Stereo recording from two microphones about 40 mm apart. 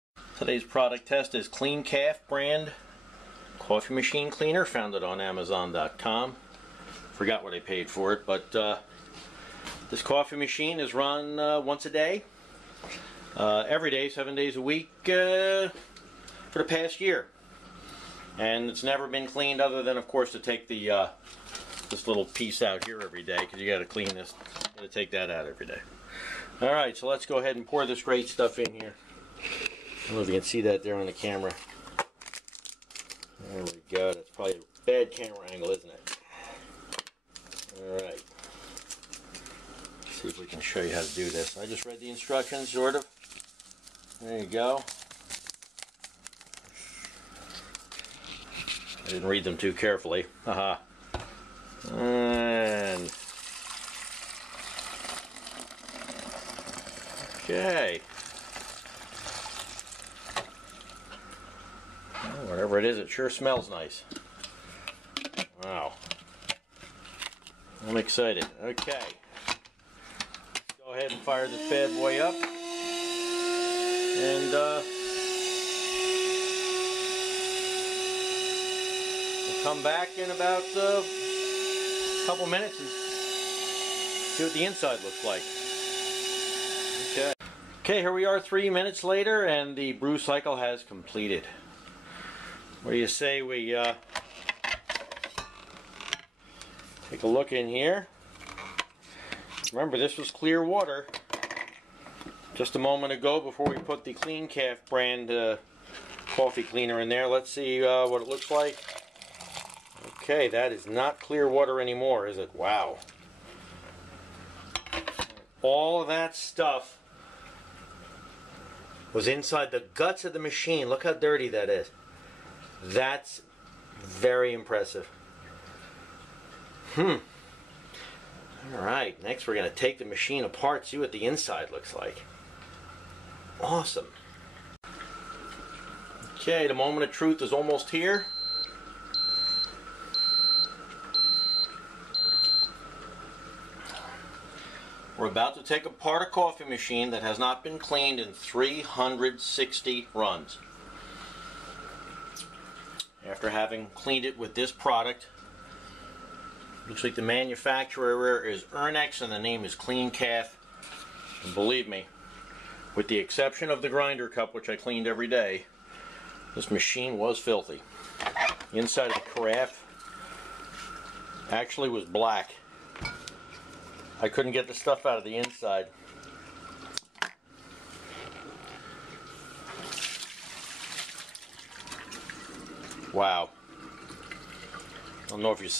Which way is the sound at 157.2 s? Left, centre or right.
Centre.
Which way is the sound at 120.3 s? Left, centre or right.
Left.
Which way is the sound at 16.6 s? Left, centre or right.
Left.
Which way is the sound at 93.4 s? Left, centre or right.
Left.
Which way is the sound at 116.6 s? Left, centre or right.
Left.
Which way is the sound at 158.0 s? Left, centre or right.
Left.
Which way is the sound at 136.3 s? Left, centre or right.
Centre.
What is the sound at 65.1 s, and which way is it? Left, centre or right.
Typing, centre.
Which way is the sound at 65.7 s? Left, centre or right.
Left.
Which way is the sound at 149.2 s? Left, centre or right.
Centre.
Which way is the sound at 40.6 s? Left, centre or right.
Right.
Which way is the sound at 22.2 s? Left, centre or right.
Centre.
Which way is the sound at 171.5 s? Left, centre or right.
Left.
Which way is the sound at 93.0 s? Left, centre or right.
Left.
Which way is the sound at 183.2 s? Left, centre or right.
Left.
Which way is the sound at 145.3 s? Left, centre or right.
Centre.